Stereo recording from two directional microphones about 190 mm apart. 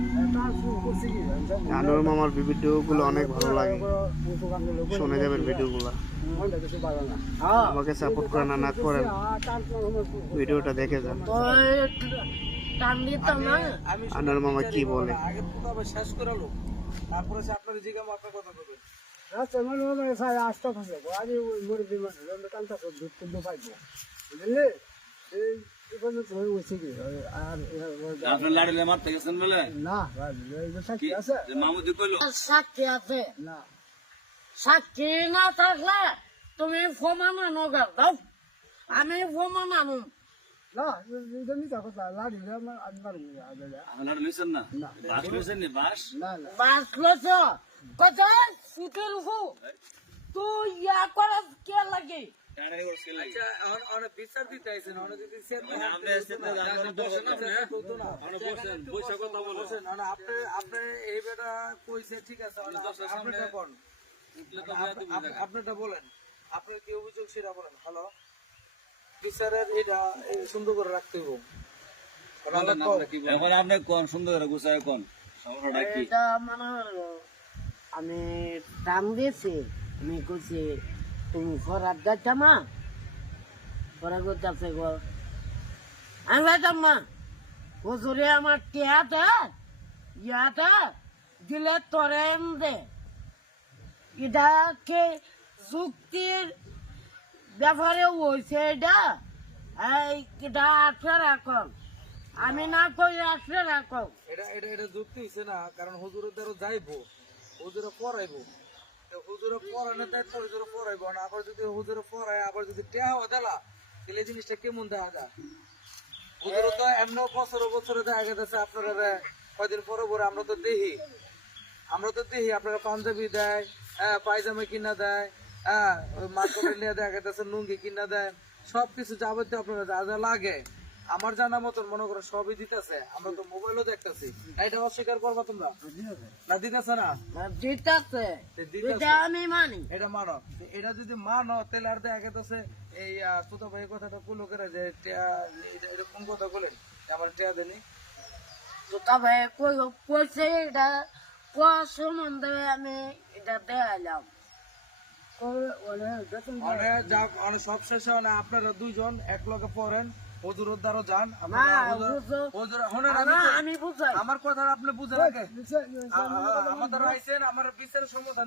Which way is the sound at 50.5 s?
10° left (ahead or behind).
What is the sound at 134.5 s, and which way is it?
Speech, 45° right (ahead or behind).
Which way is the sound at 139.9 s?
40° right (ahead or behind).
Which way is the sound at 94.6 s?
30° right (ahead or behind).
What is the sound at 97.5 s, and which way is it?
Speech, 25° right (ahead or behind).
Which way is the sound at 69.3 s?
35° right (ahead or behind).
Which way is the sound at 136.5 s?
45° right (ahead or behind).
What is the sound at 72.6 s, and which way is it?
Speech, 60° right (ahead or behind).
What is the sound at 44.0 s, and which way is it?
A man's voice, 80° right.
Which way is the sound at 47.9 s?
25° right (ahead or behind).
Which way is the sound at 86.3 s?
20° right (ahead or behind).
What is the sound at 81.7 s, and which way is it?
Speech, 25° right (ahead or behind).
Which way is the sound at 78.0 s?
15° right (ahead or behind).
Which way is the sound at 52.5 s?
60° right (ahead or behind).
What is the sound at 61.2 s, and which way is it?
Speech, 10° right (ahead or behind).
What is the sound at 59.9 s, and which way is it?
Speech, 20° right (ahead or behind).